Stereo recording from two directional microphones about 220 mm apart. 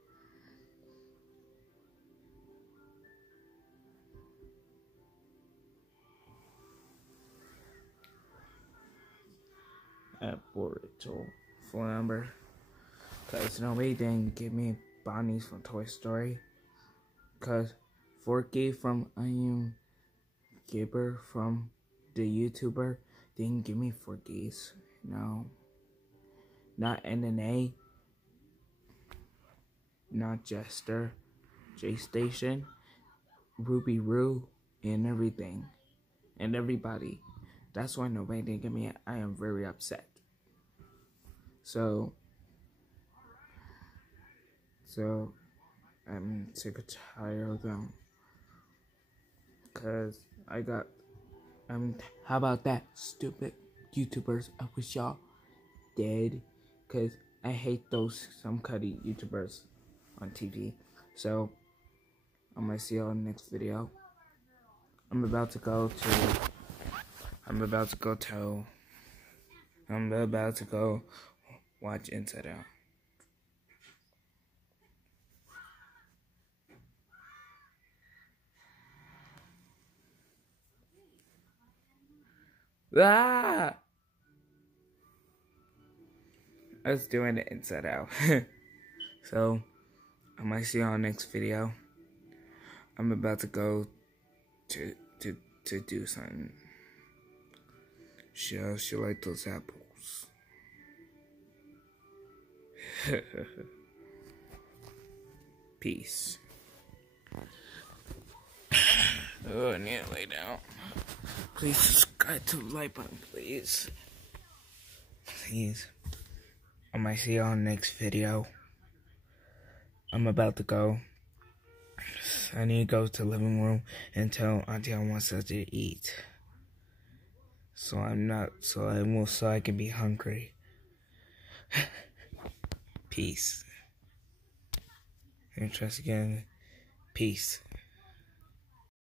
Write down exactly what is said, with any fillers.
Arboretal phone number, cause nobody didn't give me Bonnie's from Toy Story, cause Forky from I Am Gibber from the YouTuber didn't give me Forky's. No, not N N A, not Jester, J Station, Ruby Roo, and everything, and everybody. That's why nobody didn't give me it. I am very upset. So, so, I'm sick and tired of them. Cause I got, I mean, how about that, stupid YouTubers? I wish y'all dead. Cause I hate those some cutty YouTubers on T V. So, I'm gonna see y'all in the next video. I'm about to go to, I'm about to go to, I'm about to go watch Inside Out. Ah! I was doing the Inside Out. So, I might see you on the next video. I'm about to go to to to do something. She she like those apples. Peace. Oh, I need to lay down. Please subscribe to the like button, please. Please. I might see y'all in the next video. I'm about to go. I need to go to the living room and tell Auntie I want something to eat. So I'm not, so I will, so I can be hungry. Peace. Interest again. Peace.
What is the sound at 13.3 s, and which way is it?
Speech, 5° left (ahead or behind).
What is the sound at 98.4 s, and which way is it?
Speech, centre (ahead or behind).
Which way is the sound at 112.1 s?
Centre (ahead or behind).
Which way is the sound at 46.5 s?
Centre (ahead or behind).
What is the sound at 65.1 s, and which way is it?
Speech, centre (ahead or behind).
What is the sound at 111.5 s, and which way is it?
Speech, 15° right (ahead or behind).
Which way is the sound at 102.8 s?
Centre (ahead or behind).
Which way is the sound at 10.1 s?
5° right (ahead or behind).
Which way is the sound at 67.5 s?
15° right (ahead or behind).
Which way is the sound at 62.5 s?
Centre (ahead or behind).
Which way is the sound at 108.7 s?
5° left (ahead or behind).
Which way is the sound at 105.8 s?
Centre (ahead or behind).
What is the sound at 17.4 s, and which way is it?
Speech, centre (ahead or behind).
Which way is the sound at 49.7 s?
5° left (ahead or behind).